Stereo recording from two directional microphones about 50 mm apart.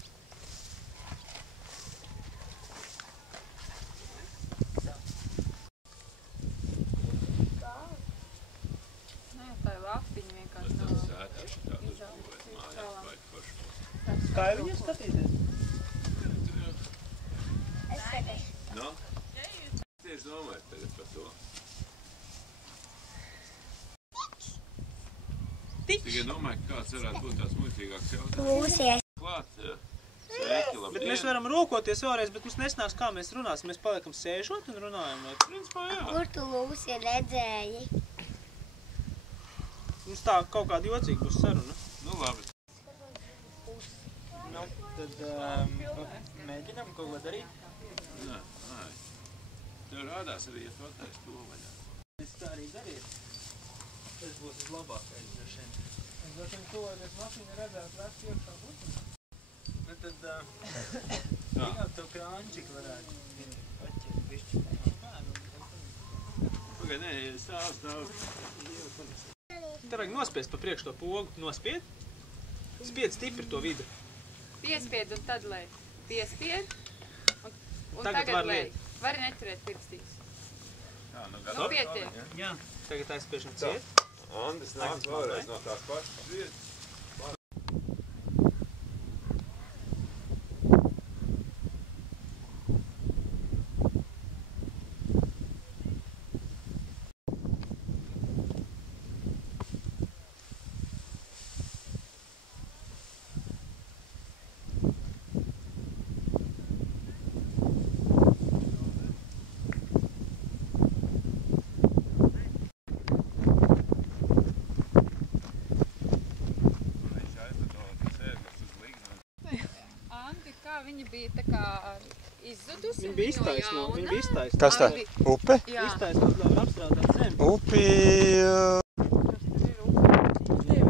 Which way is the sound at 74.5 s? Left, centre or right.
Left.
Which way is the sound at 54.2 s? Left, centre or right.
Centre.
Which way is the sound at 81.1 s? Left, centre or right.
Left.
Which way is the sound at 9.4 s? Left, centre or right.
Left.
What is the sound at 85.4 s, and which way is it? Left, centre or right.
Speech, left.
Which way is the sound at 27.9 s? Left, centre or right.
Left.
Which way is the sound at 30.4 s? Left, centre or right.
Centre.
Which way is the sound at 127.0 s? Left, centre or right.
Left.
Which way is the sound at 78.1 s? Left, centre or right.
Left.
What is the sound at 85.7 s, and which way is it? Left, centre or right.
Speech, centre.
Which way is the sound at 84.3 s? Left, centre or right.
Left.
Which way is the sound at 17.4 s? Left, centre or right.
Centre.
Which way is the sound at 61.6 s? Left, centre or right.
Left.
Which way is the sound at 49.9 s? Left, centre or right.
Centre.